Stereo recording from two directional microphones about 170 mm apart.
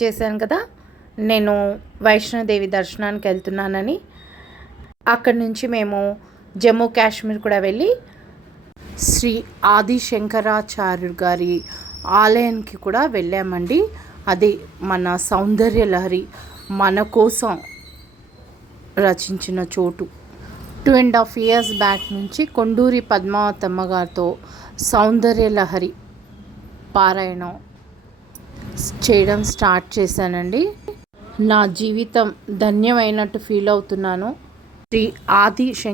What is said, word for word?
చేశాను కదా, నేను వైష్ణోదేవి దర్శనానికి వెళ్తున్నానని. అక్కడి నుంచి మేము జమ్మూ కాశ్మీర్ కూడా వెళ్ళి శ్రీ ఆది శంకరాచార్యుడు గారి ఆలయానికి కూడా వెళ్ళామండి. అది మన సౌందర్య లహరి మన కోసం రచించిన చోటు. Two and half years back నుంచి కొండూరి పద్మావతమ్మ గారితో సౌందర్య లహరి పారాయణం చేయడం స్టార్ట్ చేశానండి. నా జీవితం ధన్యమైనట్టు ఫీల్ అవుతున్నాను. శ్రీ ఆది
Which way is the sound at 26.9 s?
25° right (ahead or behind).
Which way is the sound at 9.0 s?
20° right (ahead or behind).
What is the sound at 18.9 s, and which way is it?
A woman's voice, 15° right (ahead or behind).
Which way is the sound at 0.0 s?
5° right (ahead or behind).